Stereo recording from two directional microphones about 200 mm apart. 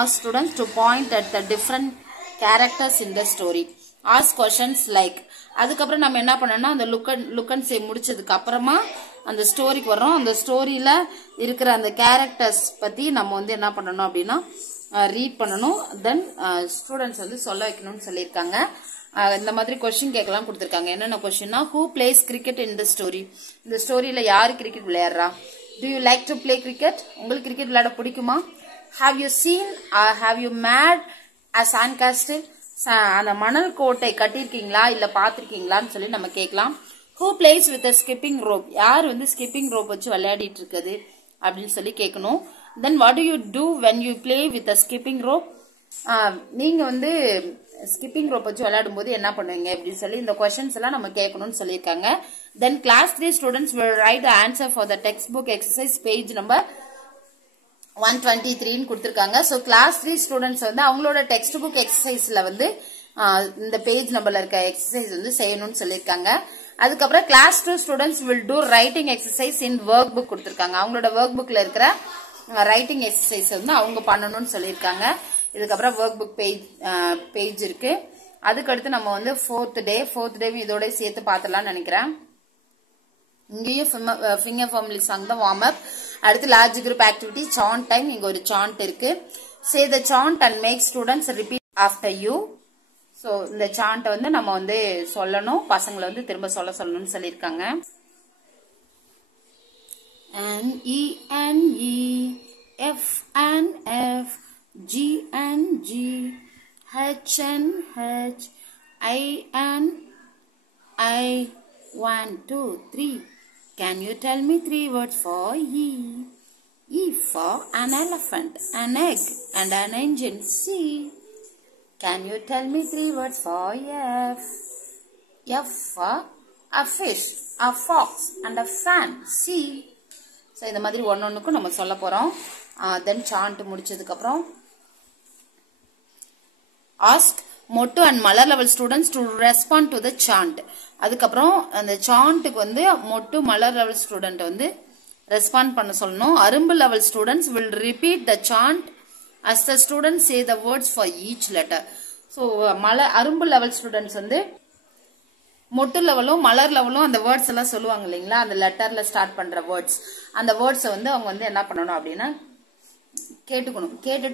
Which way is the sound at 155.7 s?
25° right (ahead or behind).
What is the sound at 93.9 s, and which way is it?
Speech, 10° right (ahead or behind).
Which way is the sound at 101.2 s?
30° right (ahead or behind).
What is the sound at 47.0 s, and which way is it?
A woman's voice, 15° right (ahead or behind).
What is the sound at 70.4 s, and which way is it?
A woman's voice, 10° right (ahead or behind).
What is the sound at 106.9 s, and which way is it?
Speech, 40° right (ahead or behind).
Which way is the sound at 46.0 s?
15° right (ahead or behind).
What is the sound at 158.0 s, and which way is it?
A woman's voice, 20° right (ahead or behind).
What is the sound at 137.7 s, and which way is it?
A woman's voice, 40° right (ahead or behind).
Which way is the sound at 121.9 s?
15° right (ahead or behind).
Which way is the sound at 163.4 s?
20° right (ahead or behind).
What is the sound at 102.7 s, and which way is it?
Speech, 35° right (ahead or behind).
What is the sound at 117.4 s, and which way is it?
A woman's voice, 40° right (ahead or behind).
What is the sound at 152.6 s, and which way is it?
A woman's voice, 35° right (ahead or behind).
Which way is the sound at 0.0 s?
10° right (ahead or behind).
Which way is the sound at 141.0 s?
35° right (ahead or behind).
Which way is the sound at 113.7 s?
35° right (ahead or behind).